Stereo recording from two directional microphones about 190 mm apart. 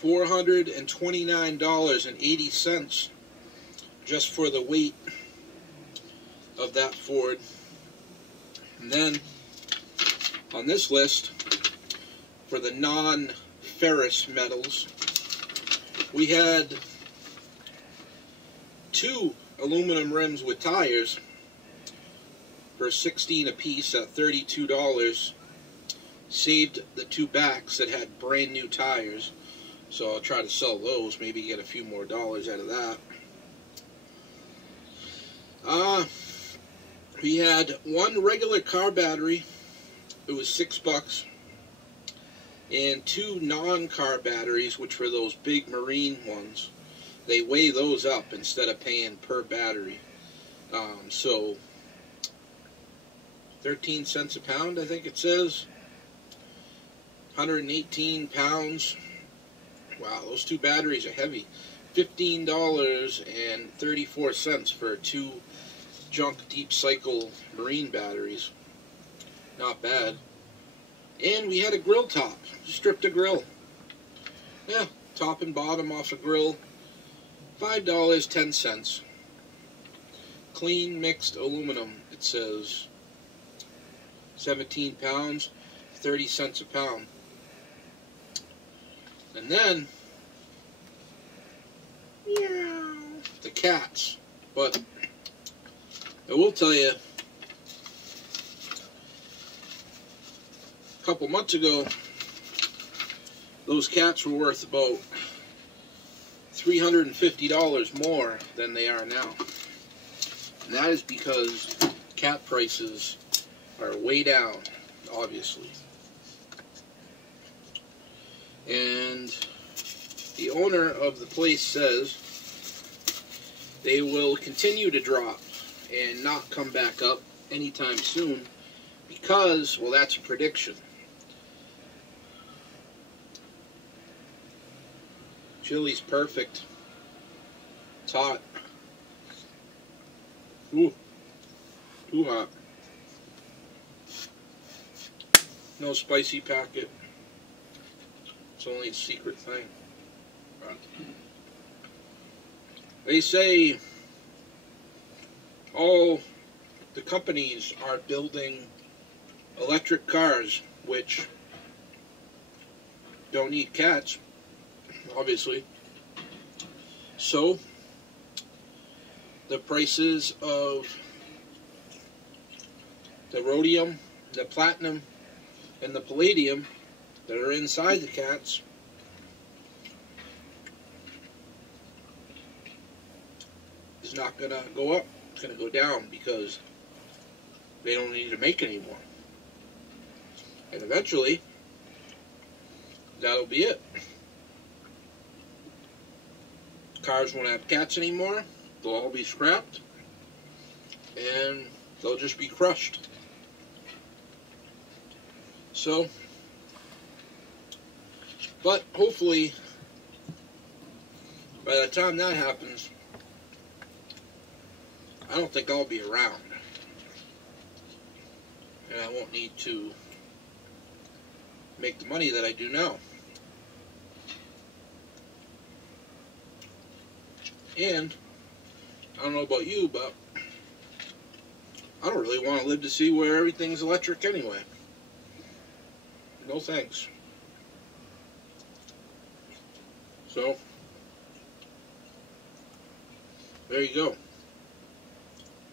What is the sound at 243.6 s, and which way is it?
A man's voice, 20° left (ahead or behind).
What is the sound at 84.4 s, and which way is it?
Speech, 20° left (ahead or behind).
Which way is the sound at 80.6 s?
20° left (ahead or behind).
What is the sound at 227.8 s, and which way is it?
Speech, 20° left (ahead or behind).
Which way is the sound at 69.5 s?
20° left (ahead or behind).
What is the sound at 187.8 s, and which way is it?
Speech, 20° left (ahead or behind).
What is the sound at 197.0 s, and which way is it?
Speech, 20° left (ahead or behind).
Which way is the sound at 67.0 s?
20° left (ahead or behind).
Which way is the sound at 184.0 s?
20° left (ahead or behind).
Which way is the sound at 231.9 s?
20° left (ahead or behind).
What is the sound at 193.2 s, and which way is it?
Speech, 20° left (ahead or behind).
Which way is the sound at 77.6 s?
20° left (ahead or behind).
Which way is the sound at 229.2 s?
20° left (ahead or behind).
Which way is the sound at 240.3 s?
20° left (ahead or behind).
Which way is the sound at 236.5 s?
20° left (ahead or behind).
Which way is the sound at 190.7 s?
15° left (ahead or behind).